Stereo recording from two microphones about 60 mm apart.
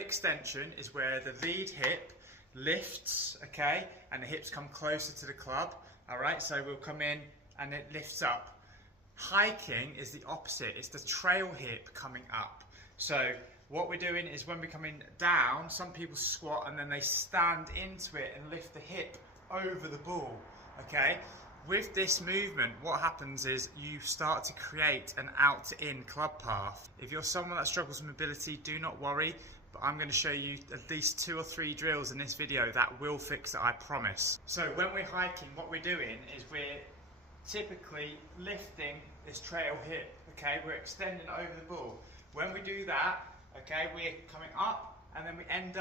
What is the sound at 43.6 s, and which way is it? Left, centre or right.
A man's voice, centre.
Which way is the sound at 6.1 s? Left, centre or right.
Right.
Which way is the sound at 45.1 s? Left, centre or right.
Right.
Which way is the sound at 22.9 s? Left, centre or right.
Right.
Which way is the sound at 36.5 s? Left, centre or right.
Right.